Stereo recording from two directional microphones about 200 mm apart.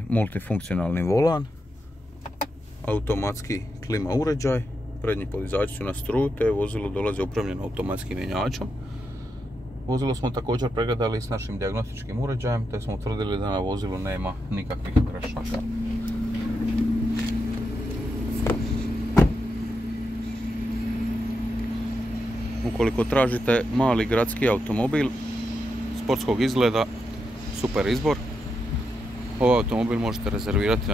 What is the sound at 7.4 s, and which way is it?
Speech, 5° right (ahead or behind).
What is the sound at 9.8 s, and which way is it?
Speech, 20° right (ahead or behind).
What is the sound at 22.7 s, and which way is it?
Speech, 5° left (ahead or behind).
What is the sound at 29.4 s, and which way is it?
Speech, 5° right (ahead or behind).